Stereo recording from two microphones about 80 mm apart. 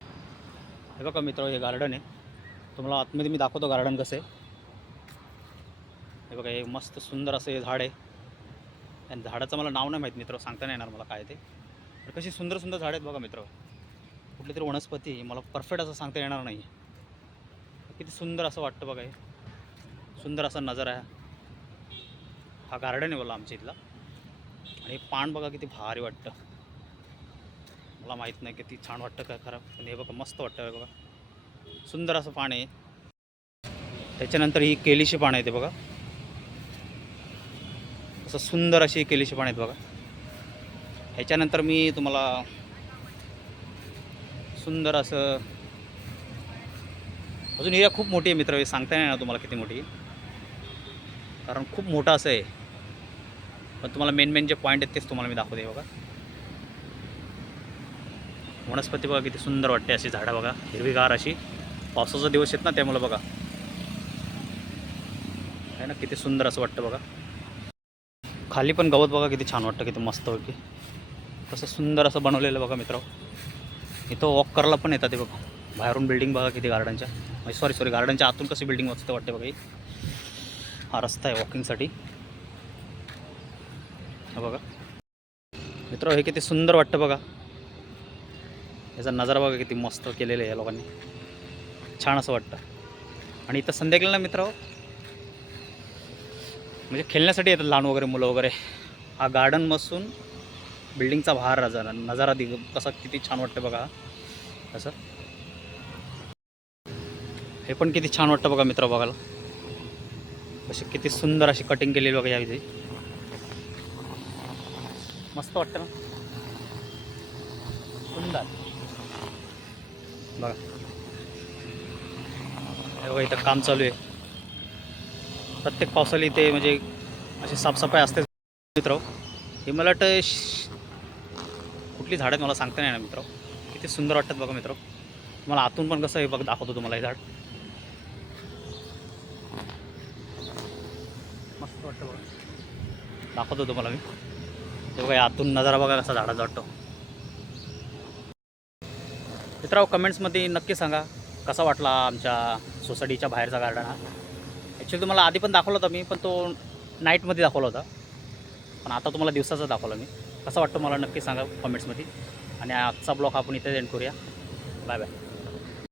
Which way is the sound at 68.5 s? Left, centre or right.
Centre.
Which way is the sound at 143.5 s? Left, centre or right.
Centre.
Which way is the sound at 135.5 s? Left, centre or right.
Centre.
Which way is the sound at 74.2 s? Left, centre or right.
Centre.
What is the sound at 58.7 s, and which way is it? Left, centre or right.
Speech, centre.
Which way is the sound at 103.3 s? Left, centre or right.
Right.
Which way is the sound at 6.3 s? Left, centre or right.
Centre.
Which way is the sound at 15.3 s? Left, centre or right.
Centre.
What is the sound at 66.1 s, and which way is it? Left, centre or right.
Speech, centre.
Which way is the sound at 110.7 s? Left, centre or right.
Centre.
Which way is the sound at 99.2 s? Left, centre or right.
Centre.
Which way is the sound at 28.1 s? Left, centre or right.
Centre.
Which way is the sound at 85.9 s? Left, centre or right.
Centre.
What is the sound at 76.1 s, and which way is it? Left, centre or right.
Speech, right.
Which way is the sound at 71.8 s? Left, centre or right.
Centre.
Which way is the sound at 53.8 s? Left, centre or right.
Centre.